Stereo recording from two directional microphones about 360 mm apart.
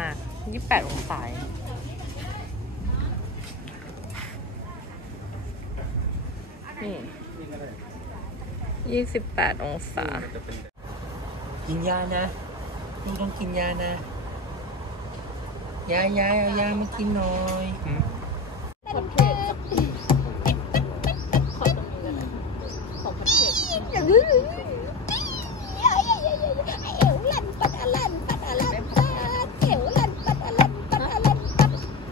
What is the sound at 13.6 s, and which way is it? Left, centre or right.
Speech, right.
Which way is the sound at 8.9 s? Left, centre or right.
Left.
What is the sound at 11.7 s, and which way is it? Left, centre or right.
Speech, right.